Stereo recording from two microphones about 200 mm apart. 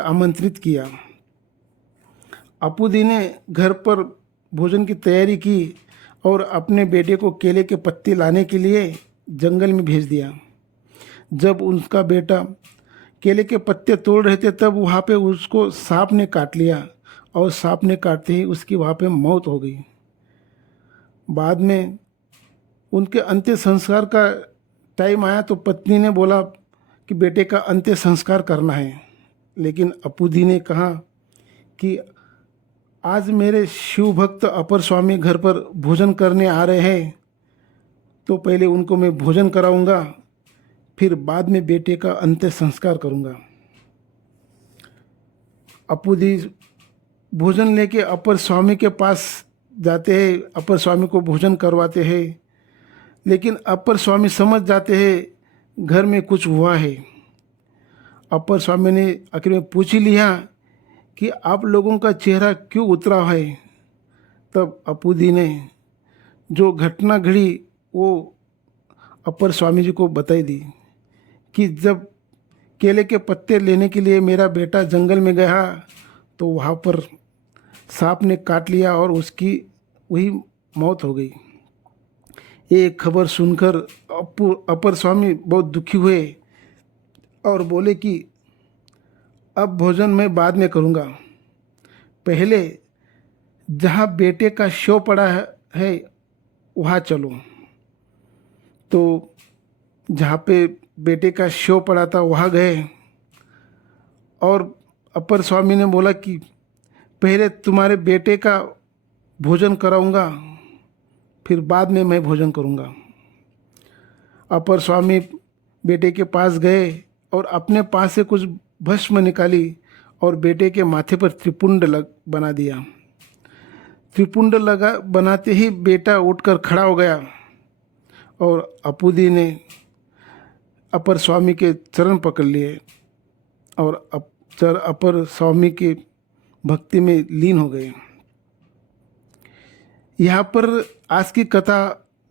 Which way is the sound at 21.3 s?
55° right (ahead or behind).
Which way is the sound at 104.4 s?
60° right (ahead or behind).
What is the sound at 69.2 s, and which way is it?
Speech, 60° right (ahead or behind).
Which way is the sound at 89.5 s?
55° right (ahead or behind).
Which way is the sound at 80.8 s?
60° right (ahead or behind).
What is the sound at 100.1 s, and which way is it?
Speech, 55° right (ahead or behind).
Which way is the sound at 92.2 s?
60° right (ahead or behind).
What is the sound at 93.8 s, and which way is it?
Speech, 60° right (ahead or behind).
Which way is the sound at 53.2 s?
55° right (ahead or behind).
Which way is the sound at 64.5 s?
60° right (ahead or behind).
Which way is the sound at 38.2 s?
55° right (ahead or behind).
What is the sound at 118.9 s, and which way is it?
A man's voice, 60° right (ahead or behind).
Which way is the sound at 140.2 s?
50° right (ahead or behind).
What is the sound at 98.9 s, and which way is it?
Speech, 70° right (ahead or behind).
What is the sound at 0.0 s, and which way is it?
Speech, 60° right (ahead or behind).